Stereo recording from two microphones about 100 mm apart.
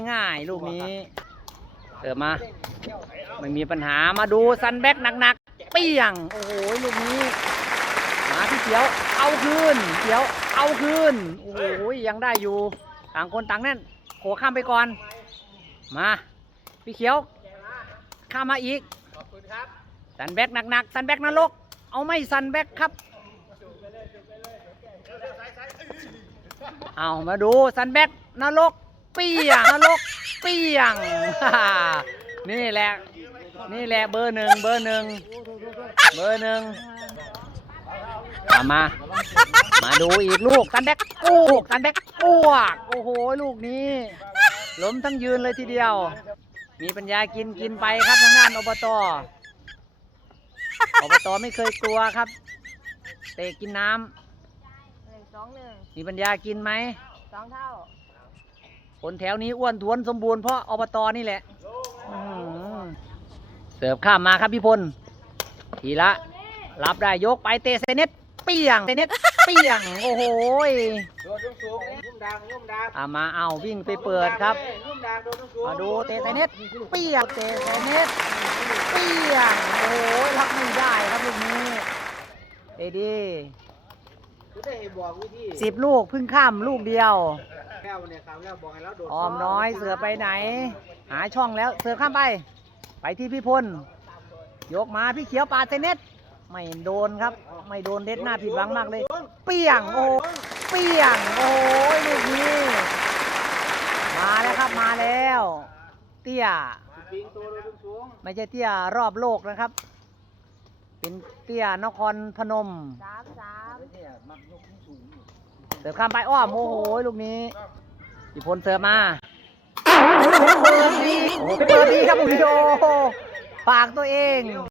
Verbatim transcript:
ง่ายลูกนี้เติมมาไม่มีปัญหามาดูซันแบ็กหนักๆเปี้ยงโอ้โหลูกนี้มาที่เขียวเอาคืนเขียวเอาคืนโอ้โหยังได้อยู่ต่างคนต่างแน่นโขข้ามไปก่อนมาพี่เขียวข้ามมาอีกซันแบ็กหนักๆซันแบ็กนรกเอาไม่ซันแบ็กครับเอามาดูซันแบ็กนรกเปี้ยงนรกเปี้ยงนี่แหละนี่แหละเบอร์หนึ่งเบอร์หนึ่งเบอร์หนึ่งมามาดูอีกลูกซันแบ็กกูซันแบ็กอ้วกโอ้โหลูกนี้ล้มทั้งยืนเลยทีเดียวมีปัญญากินกินไปครับทางด้านอบตอบตไม่เคยกลัวครับเตะกินน้ำสองหนึ่งมีปัญญากินไหมสองเท่าคนแถวนี้อ้วนท้วนสมบูรณ์เพราะอบตนี่แหละเสิร์ฟข้ามมาครับพี่พลทีละรับได้ยกไปเตะเซเน็ตเปี้ยงเซเน็ตเปี้ยงโอ้โหอามาเอาวิ่งไปเปิดครับมาดูเตะเซเน็ตเปี้ยงเตะเซเน็ตเปี้ยงโอ้โหรับไม่ได้ครับลูกนี้เอดีสิบลูกพึ่งข้ามลูกเดียวออมน้อยเสือไปไหนหาช่องแล้วเสือข้ามไปไปที่พี่พลยกมาพี่เขียวปาเซเน็ตไม่โดนครับไม่โดนเด็ดหน้าผิดหวังมากเลยเปี้ยงโอ้เปี้ยงโอ้ยลูกนี้มาแล้วครับมาแล้วเตี้ยไม่ใช่เตี้ยรอบโลกนะครับเป็นเตี้ยนครพนมเสิร์ฟข้ามไปอ้อมโอ้โหลูกนี้พี่พลเสิร์ฟมาเปิดดีโอ้โหเปิดดีครับโอ้โหฝากตัวเอง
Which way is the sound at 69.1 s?
Centre (ahead or behind).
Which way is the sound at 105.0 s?
30° right (ahead or behind).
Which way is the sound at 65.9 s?
10° left (ahead or behind).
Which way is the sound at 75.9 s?
35° right (ahead or behind).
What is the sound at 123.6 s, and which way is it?
Speech, 25° right (ahead or behind).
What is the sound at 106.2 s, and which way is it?
Speech, 25° right (ahead or behind).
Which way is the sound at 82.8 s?
30° right (ahead or behind).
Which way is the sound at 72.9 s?
5° left (ahead or behind).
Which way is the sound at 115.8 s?
25° right (ahead or behind).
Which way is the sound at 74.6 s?
25° left (ahead or behind).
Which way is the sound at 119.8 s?
Centre (ahead or behind).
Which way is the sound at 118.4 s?
35° right (ahead or behind).